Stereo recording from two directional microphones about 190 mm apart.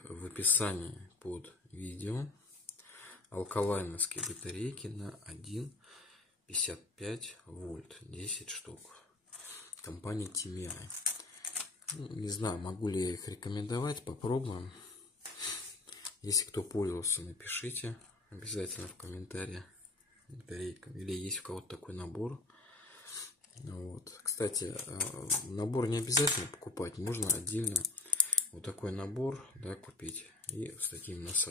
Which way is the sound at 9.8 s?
15° left (ahead or behind).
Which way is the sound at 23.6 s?
15° left (ahead or behind).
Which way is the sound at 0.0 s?
10° left (ahead or behind).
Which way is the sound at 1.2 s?
10° left (ahead or behind).